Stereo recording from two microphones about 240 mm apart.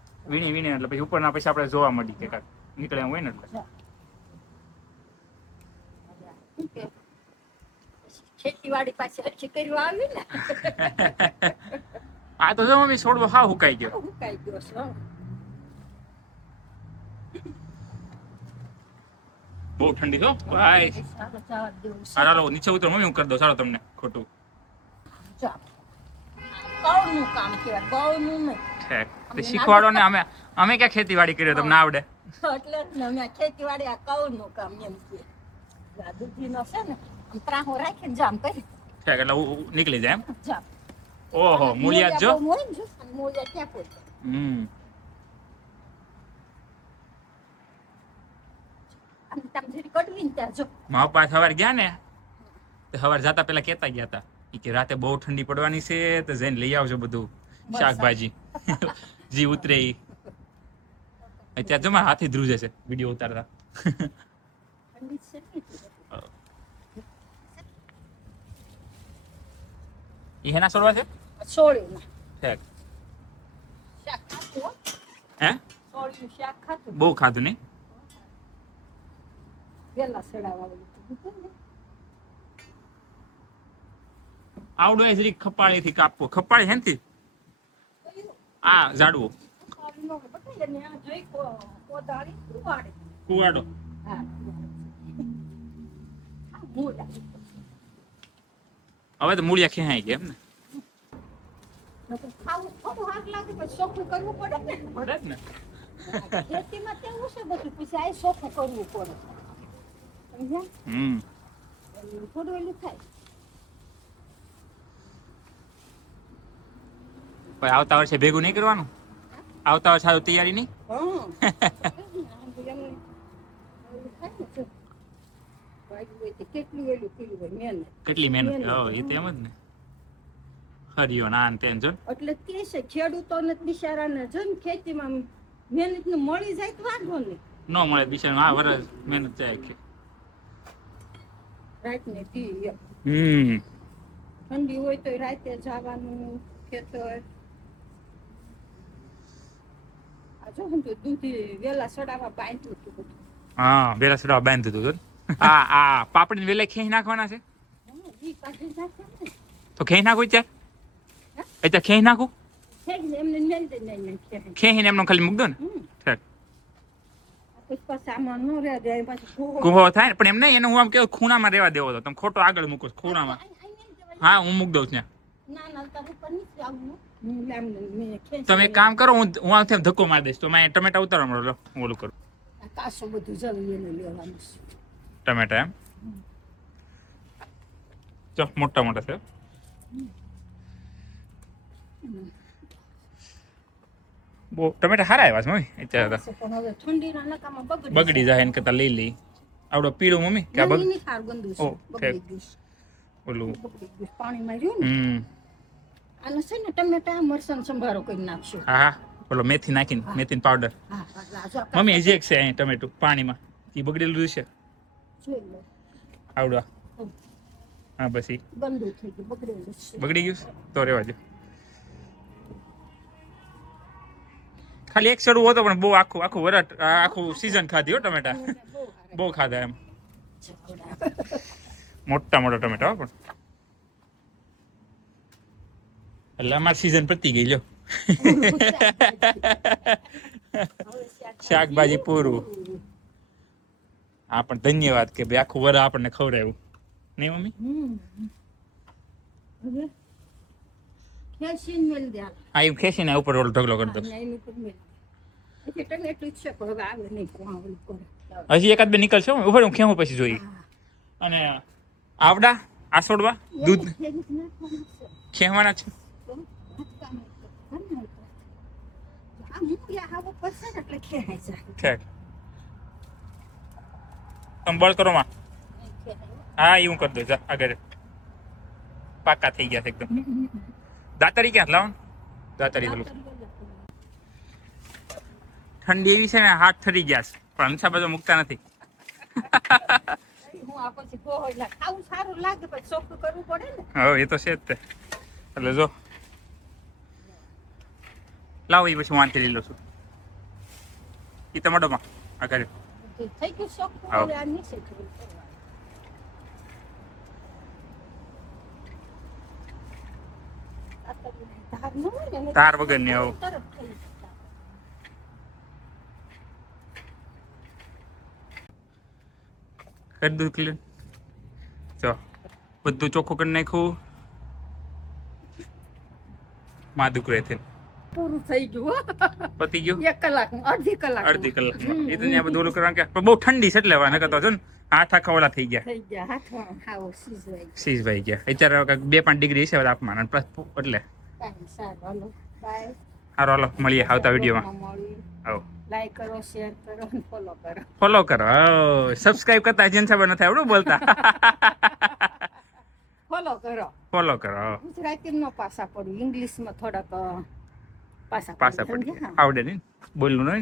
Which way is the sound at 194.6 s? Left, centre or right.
Centre.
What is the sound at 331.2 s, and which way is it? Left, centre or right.
Speech, right.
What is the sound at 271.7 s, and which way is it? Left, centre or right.
Speech, centre.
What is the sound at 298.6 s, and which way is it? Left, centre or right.
Speech, centre.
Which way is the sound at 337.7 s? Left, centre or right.
Centre.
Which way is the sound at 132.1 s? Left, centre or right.
Centre.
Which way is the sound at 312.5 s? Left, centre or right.
Centre.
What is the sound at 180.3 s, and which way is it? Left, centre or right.
A woman's voice, right.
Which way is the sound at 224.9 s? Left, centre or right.
Centre.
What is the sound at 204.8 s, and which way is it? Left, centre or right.
Speech, centre.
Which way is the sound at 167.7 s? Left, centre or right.
Centre.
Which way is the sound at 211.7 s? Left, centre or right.
Right.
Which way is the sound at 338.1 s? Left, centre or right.
Centre.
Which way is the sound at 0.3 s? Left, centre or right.
Centre.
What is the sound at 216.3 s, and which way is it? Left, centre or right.
Speech, right.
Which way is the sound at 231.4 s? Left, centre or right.
Centre.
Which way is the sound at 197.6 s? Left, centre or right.
Centre.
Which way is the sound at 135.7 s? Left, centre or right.
Centre.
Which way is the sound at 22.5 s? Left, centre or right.
Right.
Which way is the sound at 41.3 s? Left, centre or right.
Right.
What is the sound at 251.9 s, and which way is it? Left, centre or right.
Speech, centre.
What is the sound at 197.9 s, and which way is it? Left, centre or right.
Speech, right.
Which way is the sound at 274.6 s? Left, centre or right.
Centre.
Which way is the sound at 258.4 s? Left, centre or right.
Centre.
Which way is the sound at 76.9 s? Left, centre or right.
Centre.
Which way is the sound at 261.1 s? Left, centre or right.
Right.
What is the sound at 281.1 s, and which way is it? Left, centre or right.
Speech, centre.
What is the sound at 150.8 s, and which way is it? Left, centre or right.
A woman's voice, centre.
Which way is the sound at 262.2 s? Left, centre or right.
Centre.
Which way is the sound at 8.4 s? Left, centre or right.
Centre.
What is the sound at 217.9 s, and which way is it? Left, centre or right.
Speech, right.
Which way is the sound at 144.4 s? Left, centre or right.
Centre.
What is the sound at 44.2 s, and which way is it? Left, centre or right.
Speech, centre.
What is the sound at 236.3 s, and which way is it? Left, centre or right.
Speech, right.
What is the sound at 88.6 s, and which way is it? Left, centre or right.
A man's voice, right.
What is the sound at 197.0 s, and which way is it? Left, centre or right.
Speech, centre.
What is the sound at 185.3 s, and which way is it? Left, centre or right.
A man's voice, centre.